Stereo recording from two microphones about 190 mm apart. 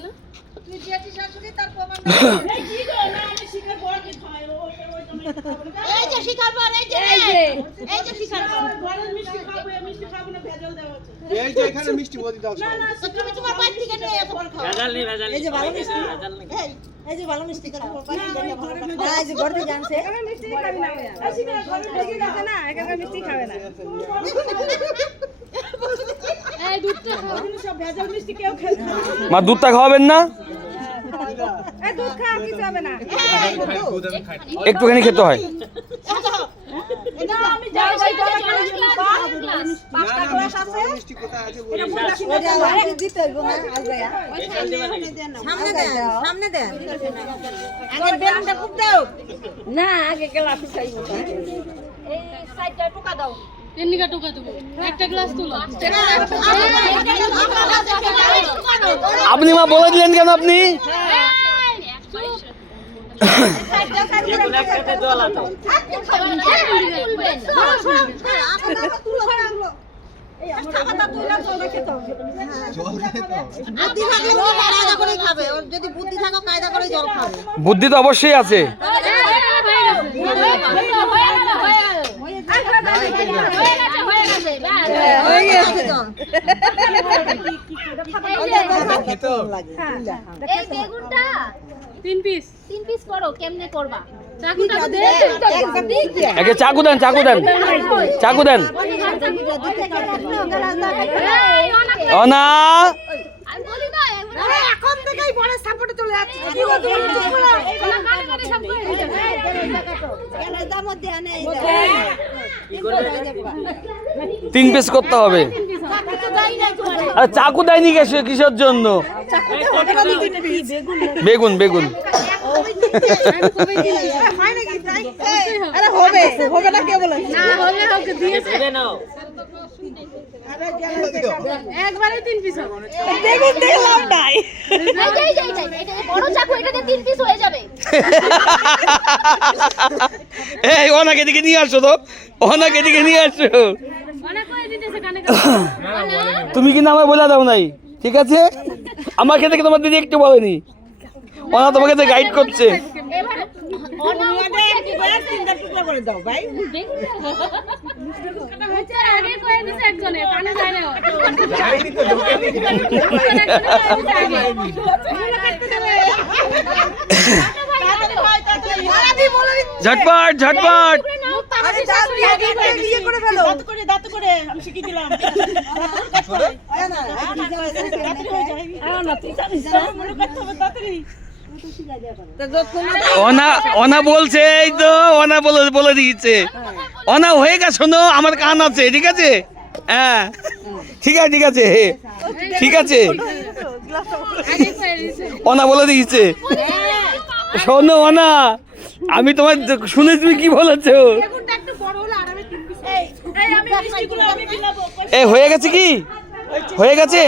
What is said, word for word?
তুই জেঠি শাশুড়ি তার প্রমাণ এই কি গো না আমি শিকার বড় কি খায় ও ওই তুমি এই যে শিকার বড় এই যে এই যে শিকার বড় মিষ্টি খাবো মিষ্টি খাবো না ভেজাল দেওয়া আছে এই যে এখানে মিষ্টি বদি দাও না না তুমি তোমার বাড়ি থেকে নিয়ে এসো খাও ভেজাল নেই ভেজাল এই যে ভালো মিষ্টি ভেজাল নেই এই এই যে ভালো মিষ্টি করে বাড়ি থেকে নিয়ে ভালো না এই যে ঘর থেকে জানছে এখানে মিষ্টি খাবি না এই শিকার ঘরে ঢেকে গেছে না এখানে মিষ্টি খাবে না এই দুধটা খাও সব ভেজাল মিষ্টি কেউ খেয়ে মা দুধটা খাওয়াবেন না এই দুধ খাও কিছু হবে না একটুখানি খেতে হয় না আমি যাই যাই পাঁচটা গ্লাস আছে মিষ্টি কোথায় আছে এটা বুঝা দিতে হইব না আজ ভাইয়া সামনে দেন সামনে দেন আগে বেলটা খুব দাও না আগে গ্লাস খাইব এই সাইডটা টুকা দাও তিনটা টুকা দেব একটা গ্লাস তুলো আপনি মা বলে দিলেন কেন আপনি বুদ্ধি তো অবশ্যই আছে তিন পিস তিন পিস করো কেমনে করবা চাকুটা দে আগে চাকু দেন চাকু দেন চাকু দেন ও না আমি বলি না এখন থেকেই বড় সাপোর্টে চলে যাচ্ছে কি গো তুমি চুপ করো ওনা কাটে কাটে সব করে দিতে কেন দাম দেয়া নেই তিন পিস করতে হবে আরে চাকু দেয়নি কিসের জন্য বেগুন বেগুন একবারে তিন পিস বেগুন দেখলাম নাই বড় চাকু এটাতে তিন পিস হয়ে যাবে এই ওনাকে দিকে নিয়ে আসো তো ওনাকে দিকে নিয়ে আসো তুমি কিন্তু আমায় বলে দাও নাই ঠিক আছে আমাকে দেখে তোমার দিদি একটু বলেনি ওনা তোমাকে তো গাইড করছে ঝটপট ঝটপট ওনা বলছে এই তো ওনা বলে বলে দিয়েছে ওনা হয়ে গেছে শোনো আমার কান আছে ঠিক আছে হ্যাঁ ঠিক আছে ঠিক আছে ঠিক আছে ওনা বলে দিয়েছে শোনো ওনা আমি তোমার শুনে তুমি কি বলেছো এ হয়ে গেছে কি হয়ে গেছে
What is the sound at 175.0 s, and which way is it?
A woman's voice, 30° right (ahead or behind).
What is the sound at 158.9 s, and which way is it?
A woman's voice, 55° right (ahead or behind).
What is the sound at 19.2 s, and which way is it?
A woman's voice, 35° left (ahead or behind).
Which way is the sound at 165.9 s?
35° left (ahead or behind).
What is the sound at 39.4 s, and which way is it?
A woman's voice, 25° left (ahead or behind).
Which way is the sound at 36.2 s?
40° right (ahead or behind).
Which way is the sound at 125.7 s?
55° right (ahead or behind).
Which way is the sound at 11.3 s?
30° right (ahead or behind).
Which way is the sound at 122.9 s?
Centre (ahead or behind).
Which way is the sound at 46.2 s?
70° right (ahead or behind).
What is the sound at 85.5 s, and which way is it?
Speech, 60° right (ahead or behind).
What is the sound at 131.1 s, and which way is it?
A child's voice, 35° right (ahead or behind).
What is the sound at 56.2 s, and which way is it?
Speech, 60° right (ahead or behind).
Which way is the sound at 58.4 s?
35° right (ahead or behind).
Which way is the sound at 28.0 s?
35° left (ahead or behind).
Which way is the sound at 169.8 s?
5° right (ahead or behind).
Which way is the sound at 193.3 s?
30° right (ahead or behind).